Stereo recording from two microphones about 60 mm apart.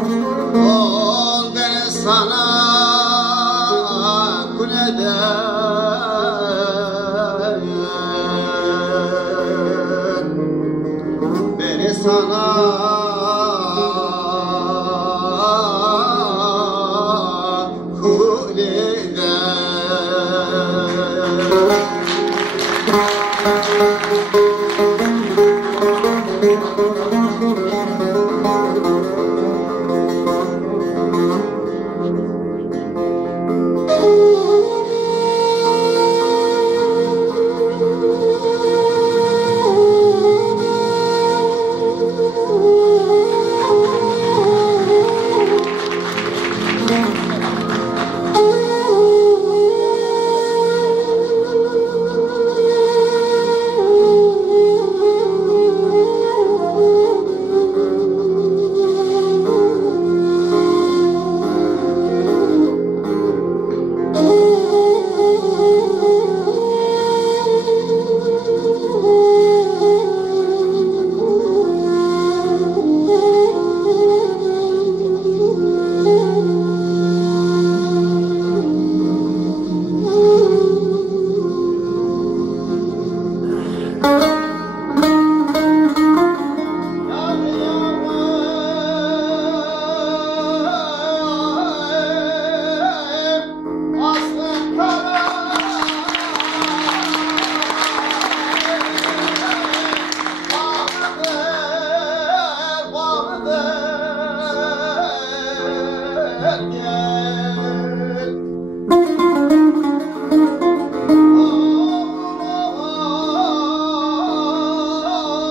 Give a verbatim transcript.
Ol ben sana kuleden, beni sana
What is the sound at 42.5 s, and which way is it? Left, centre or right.
Music, right.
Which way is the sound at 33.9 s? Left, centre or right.
Right.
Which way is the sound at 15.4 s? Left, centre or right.
Right.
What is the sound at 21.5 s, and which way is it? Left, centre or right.
Music, centre.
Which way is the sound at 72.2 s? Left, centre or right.
Right.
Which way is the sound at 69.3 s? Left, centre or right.
Right.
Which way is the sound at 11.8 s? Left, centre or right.
Right.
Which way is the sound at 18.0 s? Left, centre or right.
Right.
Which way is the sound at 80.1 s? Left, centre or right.
Right.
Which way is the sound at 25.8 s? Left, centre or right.
Centre.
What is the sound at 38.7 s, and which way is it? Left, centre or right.
Music, right.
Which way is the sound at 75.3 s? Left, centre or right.
Right.